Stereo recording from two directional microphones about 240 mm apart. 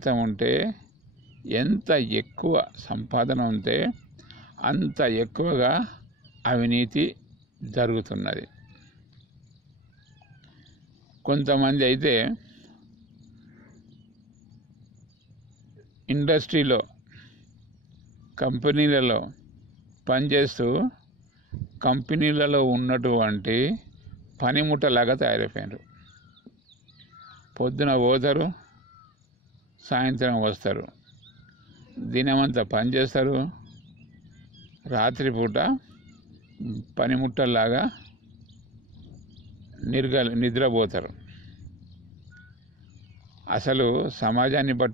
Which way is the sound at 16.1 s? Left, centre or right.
Right.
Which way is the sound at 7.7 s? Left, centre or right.
Right.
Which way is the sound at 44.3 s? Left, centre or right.
Right.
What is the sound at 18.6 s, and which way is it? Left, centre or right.
Speech, right.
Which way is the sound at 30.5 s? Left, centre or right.
Right.